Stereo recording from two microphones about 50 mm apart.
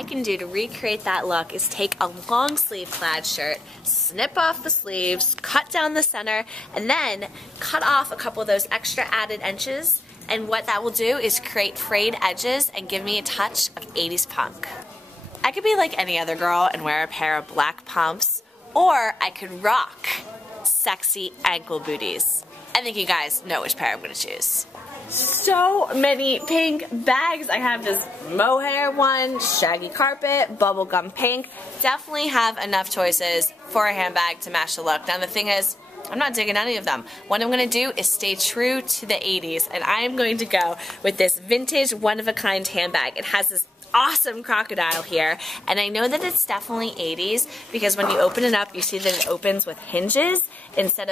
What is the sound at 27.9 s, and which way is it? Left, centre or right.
A woman's voice, left.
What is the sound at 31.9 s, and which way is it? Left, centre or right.
A woman's voice, centre.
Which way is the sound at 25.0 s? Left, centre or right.
Left.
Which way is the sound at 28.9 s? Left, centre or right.
Left.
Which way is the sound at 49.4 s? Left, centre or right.
Left.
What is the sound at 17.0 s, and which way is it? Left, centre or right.
A woman's voice, centre.